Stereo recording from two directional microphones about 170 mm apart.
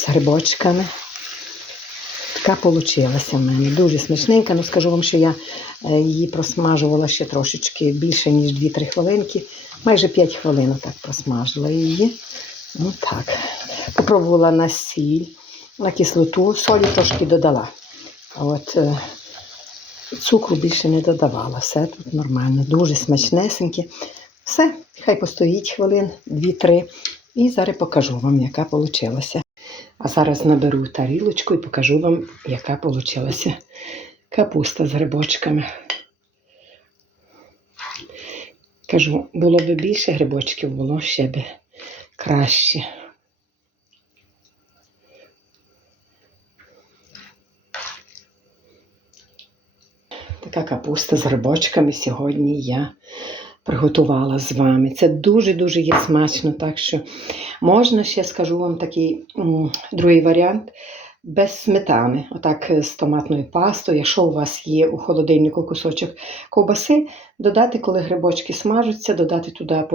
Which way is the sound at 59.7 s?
50° right (ahead or behind).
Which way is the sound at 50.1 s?
30° right (ahead or behind).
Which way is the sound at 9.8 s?
35° left (ahead or behind).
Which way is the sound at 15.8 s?
40° left (ahead or behind).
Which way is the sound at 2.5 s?
30° left (ahead or behind).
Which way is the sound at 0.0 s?
35° left (ahead or behind).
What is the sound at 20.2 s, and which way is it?
Speech, 30° left (ahead or behind).